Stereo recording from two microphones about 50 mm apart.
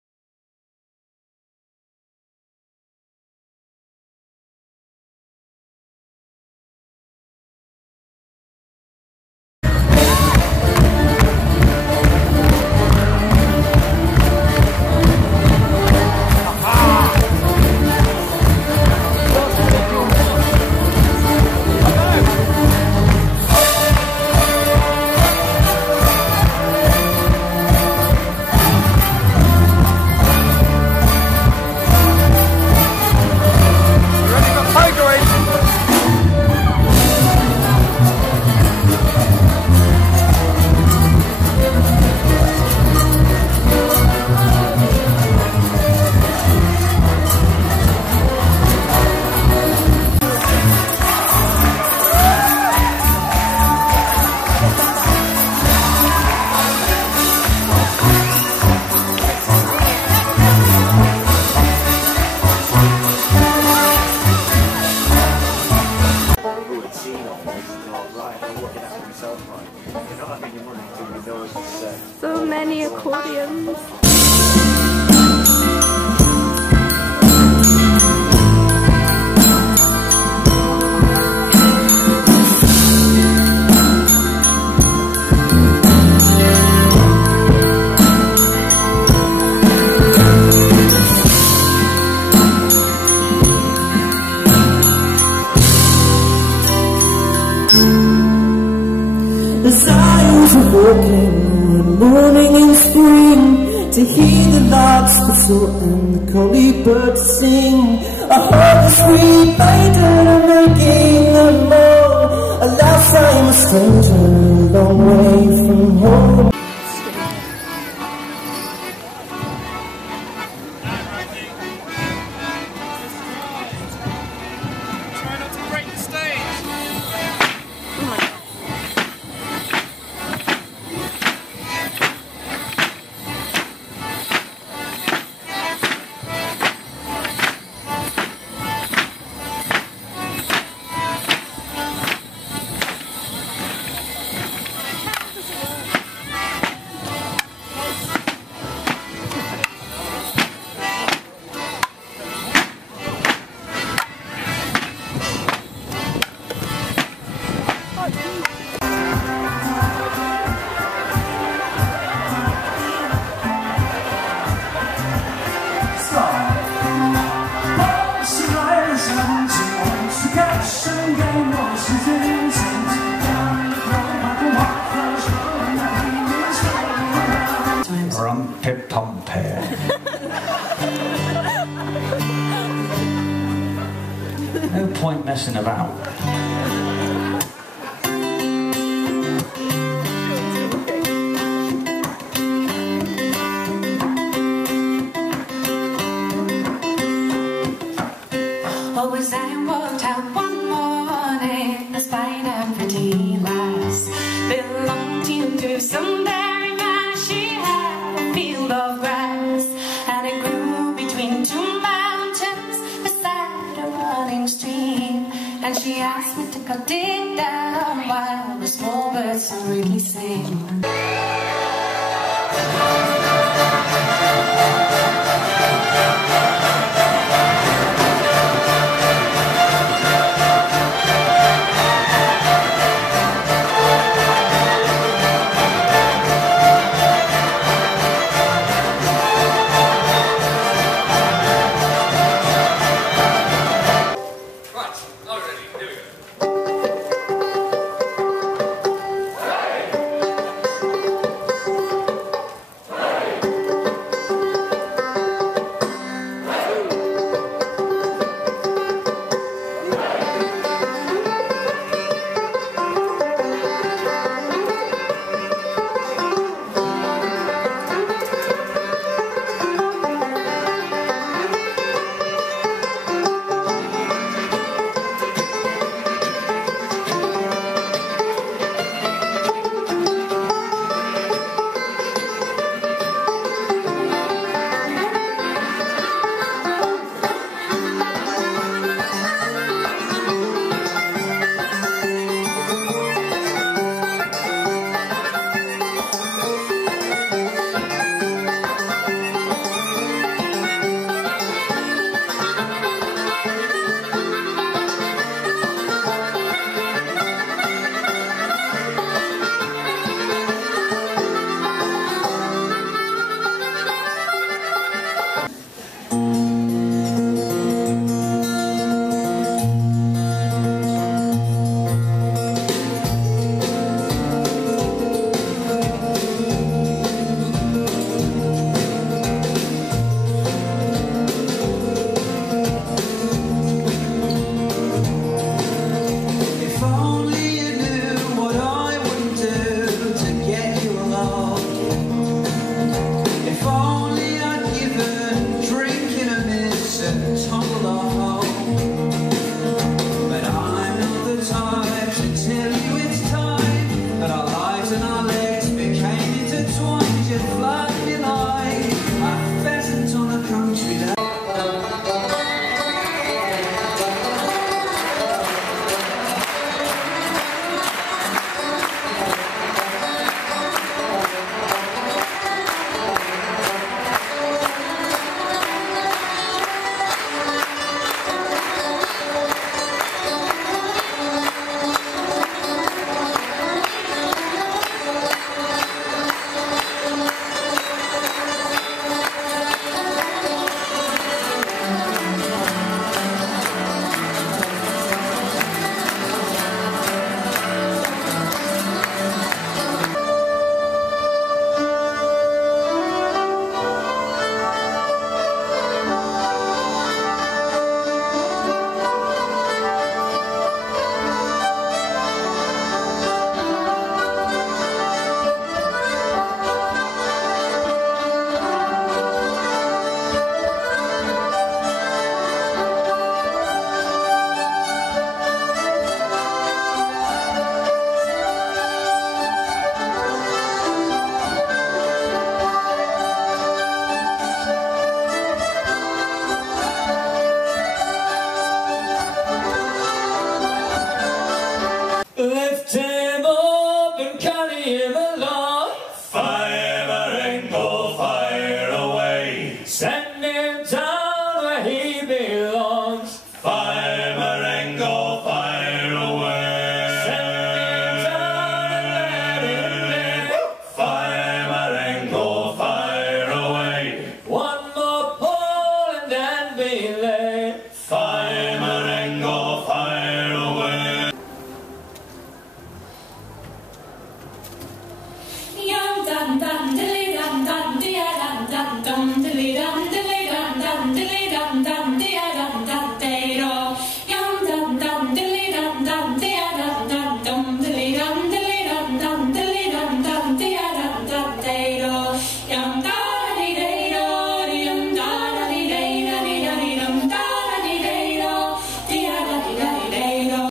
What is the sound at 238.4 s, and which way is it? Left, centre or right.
Music, centre.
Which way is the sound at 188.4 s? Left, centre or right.
Centre.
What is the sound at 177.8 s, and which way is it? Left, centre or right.
Music, centre.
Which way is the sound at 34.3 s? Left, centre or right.
Left.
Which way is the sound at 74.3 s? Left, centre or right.
Right.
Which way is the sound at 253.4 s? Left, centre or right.
Right.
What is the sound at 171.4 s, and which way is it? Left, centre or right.
Music, centre.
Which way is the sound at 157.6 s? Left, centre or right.
Centre.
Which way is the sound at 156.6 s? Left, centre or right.
Centre.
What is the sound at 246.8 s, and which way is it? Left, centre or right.
Music, right.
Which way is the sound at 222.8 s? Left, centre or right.
Centre.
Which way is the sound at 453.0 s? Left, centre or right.
Centre.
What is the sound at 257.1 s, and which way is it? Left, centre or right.
Music, right.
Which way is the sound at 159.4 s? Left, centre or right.
Right.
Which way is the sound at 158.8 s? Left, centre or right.
Centre.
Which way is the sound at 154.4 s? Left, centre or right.
Centre.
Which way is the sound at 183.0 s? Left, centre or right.
Centre.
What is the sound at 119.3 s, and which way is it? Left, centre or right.
Music, centre.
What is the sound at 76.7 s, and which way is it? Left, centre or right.
Music, right.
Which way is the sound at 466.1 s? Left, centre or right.
Centre.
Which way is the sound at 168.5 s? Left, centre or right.
Centre.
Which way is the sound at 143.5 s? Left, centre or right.
Centre.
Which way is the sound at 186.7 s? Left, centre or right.
Right.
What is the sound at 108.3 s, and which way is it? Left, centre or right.
Music, right.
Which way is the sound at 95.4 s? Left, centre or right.
Right.